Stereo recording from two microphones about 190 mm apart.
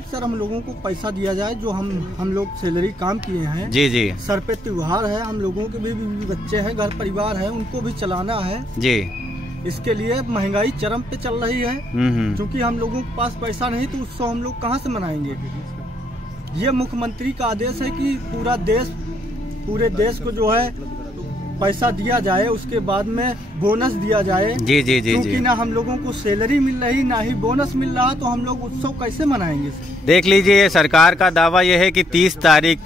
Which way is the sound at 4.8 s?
20° right (ahead or behind).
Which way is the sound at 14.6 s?
30° right (ahead or behind).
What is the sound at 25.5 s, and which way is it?
Speech, 25° right (ahead or behind).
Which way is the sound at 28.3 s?
25° right (ahead or behind).